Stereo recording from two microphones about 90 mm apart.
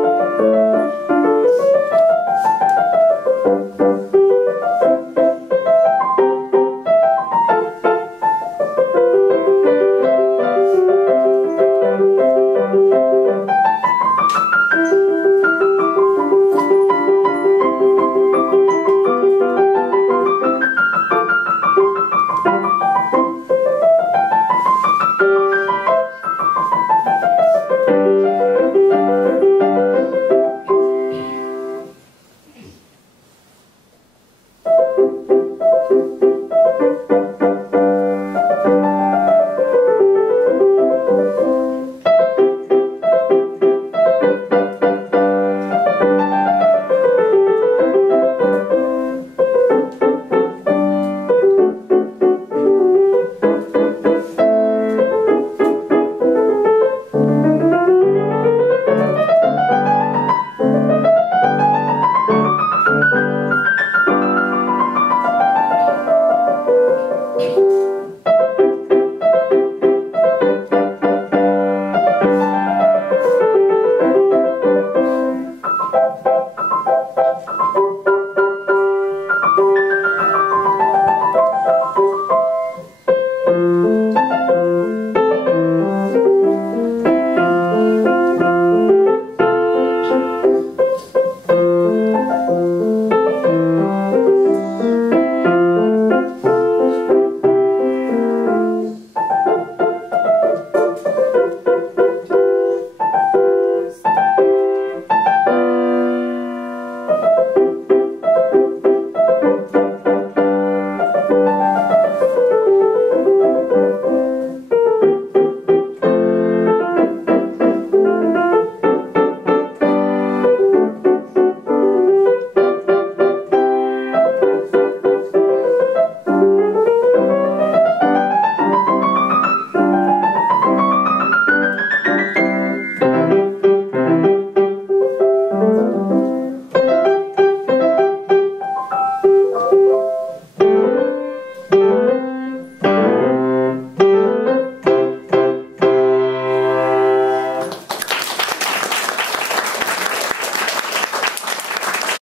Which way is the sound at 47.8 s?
20° left (ahead or behind).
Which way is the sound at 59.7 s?
20° left (ahead or behind).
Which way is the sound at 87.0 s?
10° left (ahead or behind).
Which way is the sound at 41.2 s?
Centre (ahead or behind).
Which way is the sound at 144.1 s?
10° left (ahead or behind).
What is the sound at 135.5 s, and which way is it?
Music, 5° left (ahead or behind).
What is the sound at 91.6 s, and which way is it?
Piano, 30° left (ahead or behind).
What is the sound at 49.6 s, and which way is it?
Music, 10° left (ahead or behind).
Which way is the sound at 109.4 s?
15° left (ahead or behind).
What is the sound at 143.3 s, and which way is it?
Music, 20° left (ahead or behind).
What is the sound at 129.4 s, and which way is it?
Music, 20° left (ahead or behind).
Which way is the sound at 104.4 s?
30° left (ahead or behind).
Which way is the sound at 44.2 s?
15° left (ahead or behind).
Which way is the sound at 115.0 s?
10° left (ahead or behind).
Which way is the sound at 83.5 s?
20° left (ahead or behind).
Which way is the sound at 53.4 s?
20° left (ahead or behind).